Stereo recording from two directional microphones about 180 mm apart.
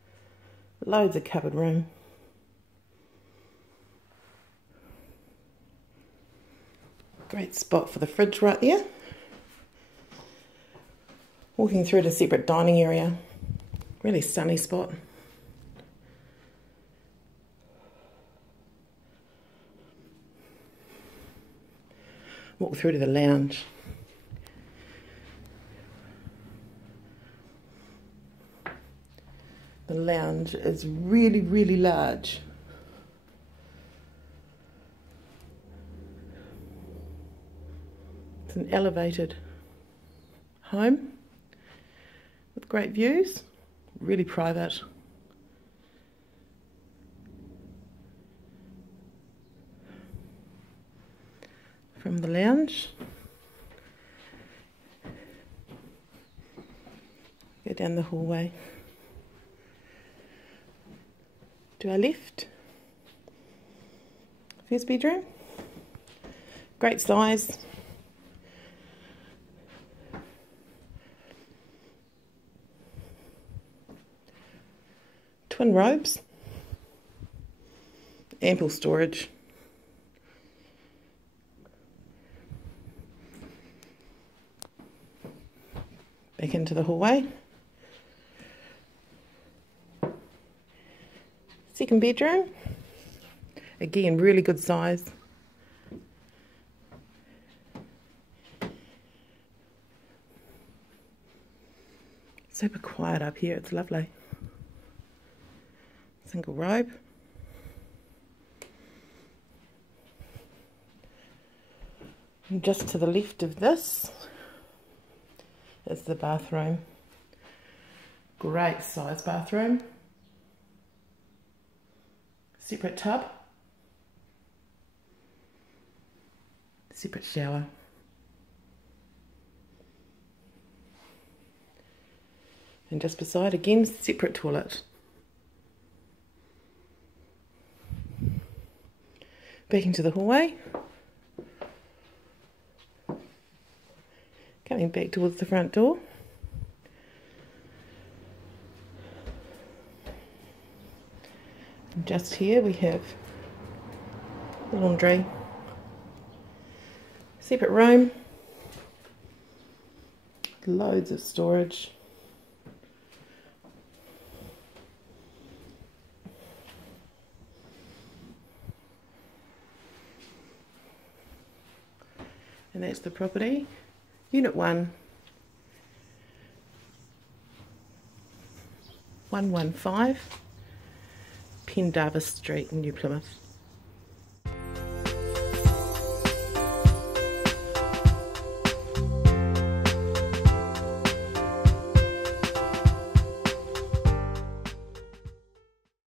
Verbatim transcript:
Loads of cupboard room. Great spot for the fridge right there. Walking through to separate dining area. Really sunny spot. Walk through to the lounge. The lounge is really, really large. It's an elevated home with great views, really private. From the lounge, go down the hallway. To our left, first bedroom, great size. Twin robes, ample storage. Back into the hallway. Second bedroom, again really good size. Super quiet up here, it's lovely. Single robe. And just to the left of this is the bathroom. Great size bathroom. Separate tub. Separate shower. And just beside, again, separate toilet. Back into the hallway. Coming back towards the front door. And just here we have the laundry. Separate room. Loads of storage. And that's the property. Unit one. one one five Pendarvis Street, New Plymouth.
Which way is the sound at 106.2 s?
5° left (ahead or behind).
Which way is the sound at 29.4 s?
20° right (ahead or behind).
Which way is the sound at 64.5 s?
15° left (ahead or behind).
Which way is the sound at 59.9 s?
Centre (ahead or behind).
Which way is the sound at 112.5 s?
10° left (ahead or behind).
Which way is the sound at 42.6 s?
5° right (ahead or behind).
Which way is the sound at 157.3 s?
10° right (ahead or behind).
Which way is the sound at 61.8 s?
5° left (ahead or behind).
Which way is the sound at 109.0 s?
Centre (ahead or behind).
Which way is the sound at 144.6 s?
5° left (ahead or behind).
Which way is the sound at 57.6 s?
10° left (ahead or behind).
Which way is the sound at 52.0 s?
5° left (ahead or behind).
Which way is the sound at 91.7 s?
5° left (ahead or behind).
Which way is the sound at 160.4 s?
20° left (ahead or behind).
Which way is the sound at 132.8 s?
10° left (ahead or behind).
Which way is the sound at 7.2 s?
5° right (ahead or behind).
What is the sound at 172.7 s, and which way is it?
Speech, centre (ahead or behind).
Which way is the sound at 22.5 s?
5° left (ahead or behind).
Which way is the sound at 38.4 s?
10° right (ahead or behind).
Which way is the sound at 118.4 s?
10° right (ahead or behind).